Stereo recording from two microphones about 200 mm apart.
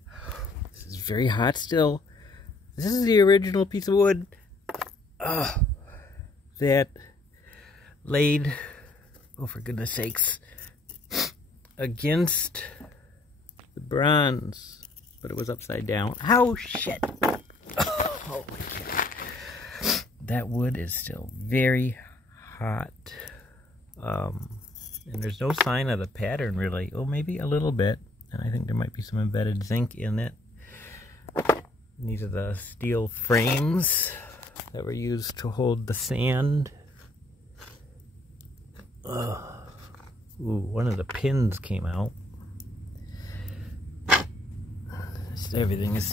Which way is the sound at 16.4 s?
5° left (ahead or behind).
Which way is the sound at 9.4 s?
5° left (ahead or behind).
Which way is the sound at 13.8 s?
25° left (ahead or behind).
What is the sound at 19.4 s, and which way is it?
Speech, centre (ahead or behind).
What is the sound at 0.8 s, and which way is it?
Speech, 20° left (ahead or behind).